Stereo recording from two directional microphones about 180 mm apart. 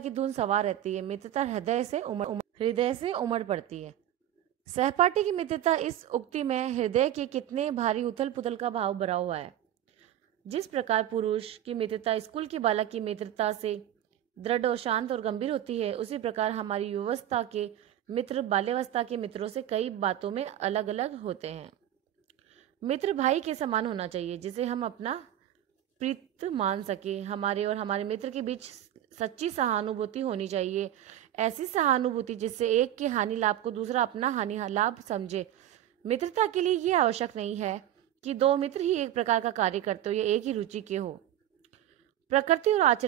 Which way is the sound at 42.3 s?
40° right (ahead or behind).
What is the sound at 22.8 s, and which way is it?
A woman's voice, 35° right (ahead or behind).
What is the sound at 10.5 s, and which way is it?
A woman's voice, 35° right (ahead or behind).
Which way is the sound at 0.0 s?
35° right (ahead or behind).